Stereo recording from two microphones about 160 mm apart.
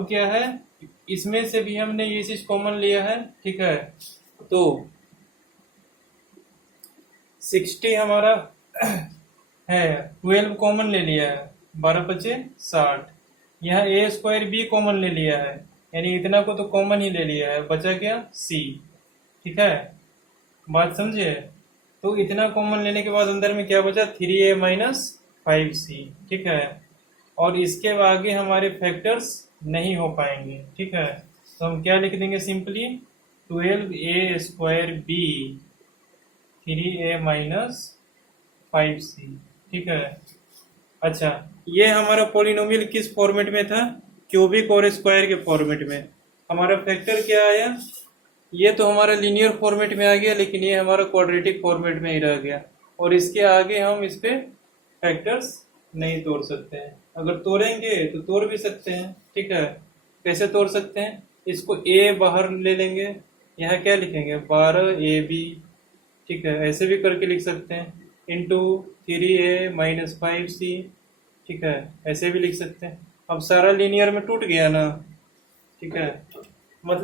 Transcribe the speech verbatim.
क्या है, इसमें से भी हमने ये चीज कॉमन लिया है, ठीक है। तो साठ हमारा है, बारह कॉमन ले लिया है, बारह पचे साठ। यहाँ ए स्क्वायर बी कॉमन ले लिया है, यानी इतना को तो कॉमन ही ले लिया है, बचा क्या सी, ठीक है, बात समझे। तो इतना कॉमन लेने के बाद अंदर में क्या बचा, थ्री ए माइनस फाइव सी, ठीक है। और इसके आगे हमारे फैक्टर्स नहीं हो पाएंगे, ठीक है। तो हम क्या लिख देंगे, सिंपली ट्वेल्व ए स्क्वायर बी थ्री ए माइनस फाइव सी, ठीक है। अच्छा, ये हमारा पॉलिनोमियल किस फॉर्मेट में था, क्यूबिक और स्क्वायर के फॉर्मेट में। हमारा फैक्टर क्या आया, ये तो हमारा लीनियर फॉर्मेट में आ गया, लेकिन ये हमारा क्वाड्रेटिक फॉर्मेट में ही रह गया। और इसके आगे हम इस पे फैक्टर्स नहीं तोड़ सकते हैं, अगर तोड़ेंगे तो तोड़ भी सकते हैं, ठीक है। कैसे तोड़ सकते हैं, इसको a बाहर ले लेंगे, यहाँ क्या लिखेंगे बारह ए बी, ठीक है, ऐसे भी करके लिख सकते हैं, इंटू थ्री ए माइनस फाइव सी, ठीक है, ऐसे भी लिख सकते हैं। अब सारा लीनियर में टूट गया ना, ठीक है।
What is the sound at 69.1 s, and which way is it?
Speech, 75° right (ahead or behind).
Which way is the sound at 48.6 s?
80° right.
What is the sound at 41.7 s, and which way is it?
A man's voice, 80° right.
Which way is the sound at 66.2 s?
85° right.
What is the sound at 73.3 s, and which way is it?
Speech, 75° right (ahead or behind).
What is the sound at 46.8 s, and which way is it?
A man's voice, 70° right (ahead or behind).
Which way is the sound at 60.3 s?
85° right.